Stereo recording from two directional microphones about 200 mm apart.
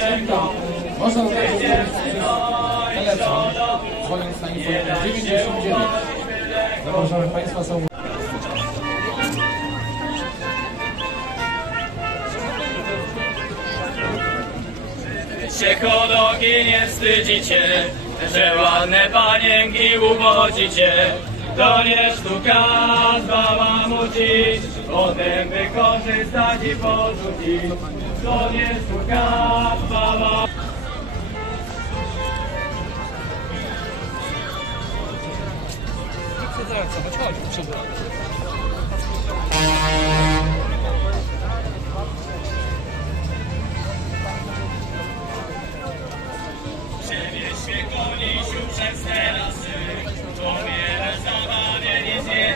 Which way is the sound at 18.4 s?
25° left (ahead or behind).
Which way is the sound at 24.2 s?
45° left (ahead or behind).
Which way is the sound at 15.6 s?
20° left (ahead or behind).